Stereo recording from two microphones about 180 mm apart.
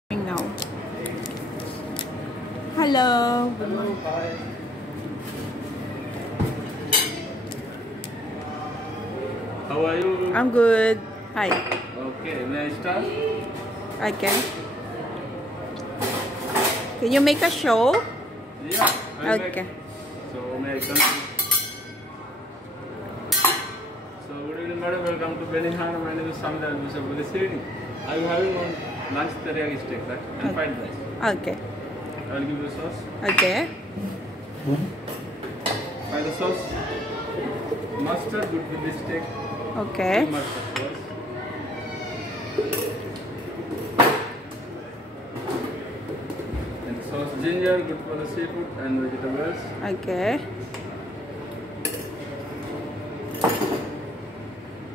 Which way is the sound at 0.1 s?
5° left (ahead or behind).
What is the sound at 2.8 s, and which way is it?
A woman's voice, 25° left (ahead or behind).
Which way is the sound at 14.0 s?
Centre (ahead or behind).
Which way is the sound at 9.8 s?
5° left (ahead or behind).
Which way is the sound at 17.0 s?
Centre (ahead or behind).